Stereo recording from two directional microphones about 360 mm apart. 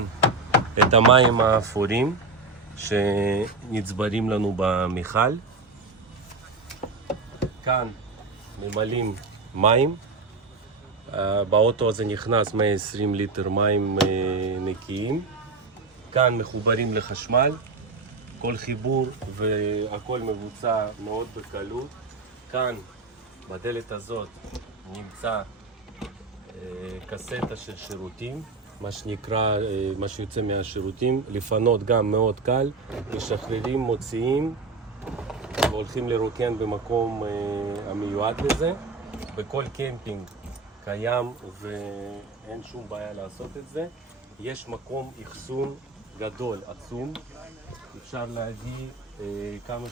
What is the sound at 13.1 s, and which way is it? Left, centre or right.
Speech, right.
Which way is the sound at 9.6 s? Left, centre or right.
Centre.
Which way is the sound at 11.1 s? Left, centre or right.
Centre.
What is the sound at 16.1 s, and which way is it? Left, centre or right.
A man's voice, centre.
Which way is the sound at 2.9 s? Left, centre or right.
Centre.